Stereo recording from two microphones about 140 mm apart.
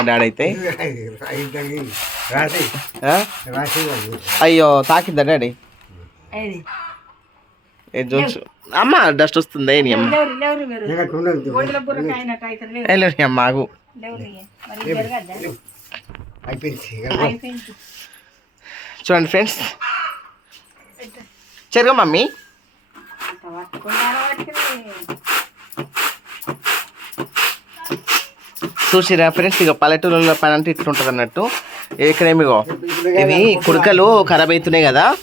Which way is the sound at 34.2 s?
30° left (ahead or behind).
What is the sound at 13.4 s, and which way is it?
A man's voice, 20° left (ahead or behind).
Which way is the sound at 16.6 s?
90° left.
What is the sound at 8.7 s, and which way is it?
Speech, 15° left (ahead or behind).